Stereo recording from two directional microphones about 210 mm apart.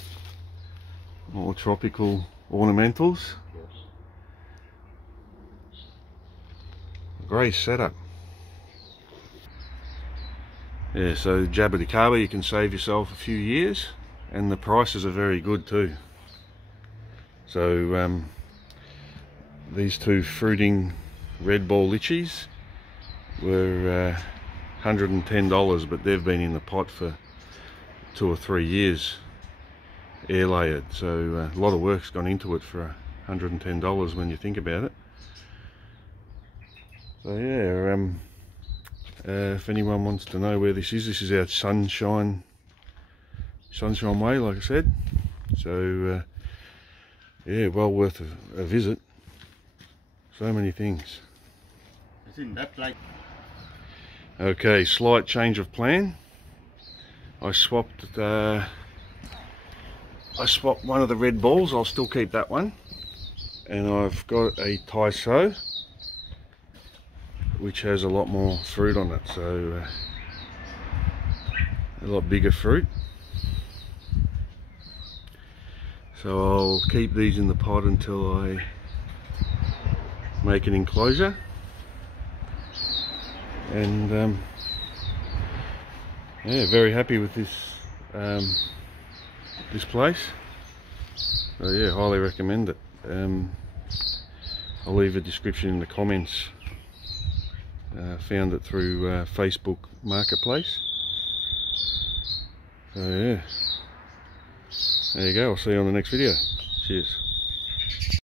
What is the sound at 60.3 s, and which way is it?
Speech, centre (ahead or behind).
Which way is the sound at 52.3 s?
45° right (ahead or behind).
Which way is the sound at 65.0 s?
Centre (ahead or behind).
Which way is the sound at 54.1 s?
5° right (ahead or behind).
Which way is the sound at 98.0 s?
5° right (ahead or behind).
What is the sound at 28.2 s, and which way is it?
Speech, centre (ahead or behind).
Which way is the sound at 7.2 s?
10° left (ahead or behind).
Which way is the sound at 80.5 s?
5° right (ahead or behind).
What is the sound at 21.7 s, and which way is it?
Speech, centre (ahead or behind).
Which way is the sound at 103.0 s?
10° right (ahead or behind).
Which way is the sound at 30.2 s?
Centre (ahead or behind).